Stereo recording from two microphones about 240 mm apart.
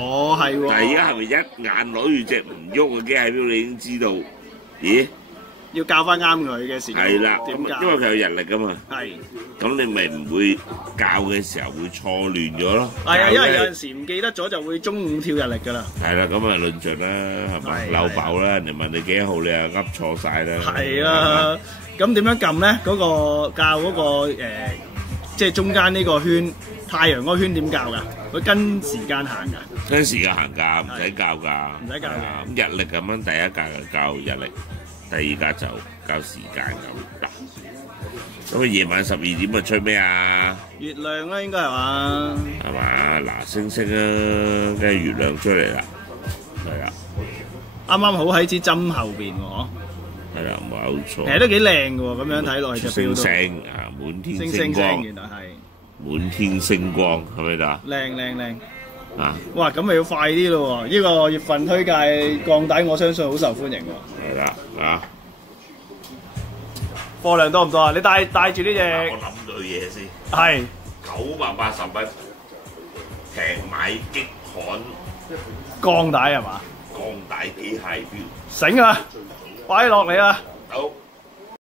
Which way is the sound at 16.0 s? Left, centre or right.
Right.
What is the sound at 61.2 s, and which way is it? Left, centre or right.
Speech, centre.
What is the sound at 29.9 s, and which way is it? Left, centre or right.
Speech, right.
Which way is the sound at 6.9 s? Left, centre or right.
Right.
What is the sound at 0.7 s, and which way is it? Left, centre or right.
Speech, right.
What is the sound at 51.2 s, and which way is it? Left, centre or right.
A man's voice, centre.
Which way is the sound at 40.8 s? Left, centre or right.
Centre.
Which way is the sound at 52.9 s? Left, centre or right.
Right.